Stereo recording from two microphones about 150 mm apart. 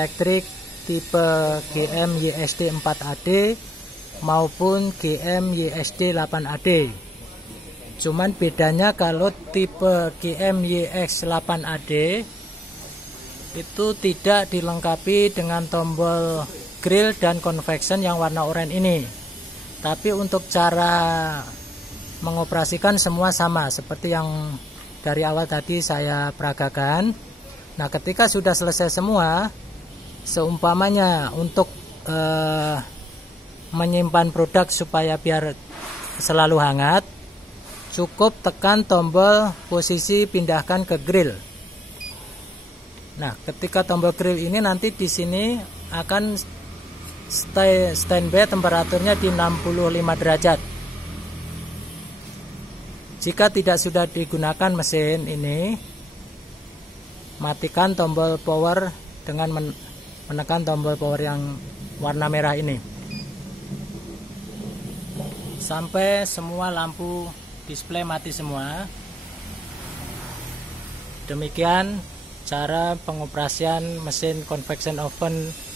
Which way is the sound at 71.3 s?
5° right (ahead or behind).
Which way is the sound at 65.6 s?
10° left (ahead or behind).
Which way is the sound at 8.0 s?
25° left (ahead or behind).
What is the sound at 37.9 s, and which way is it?
Speech, 25° left (ahead or behind).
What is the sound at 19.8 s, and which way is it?
Speech, 15° left (ahead or behind).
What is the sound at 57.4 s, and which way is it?
Speech, 20° left (ahead or behind).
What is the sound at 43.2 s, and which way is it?
Speech, 15° left (ahead or behind).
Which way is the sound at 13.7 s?
10° left (ahead or behind).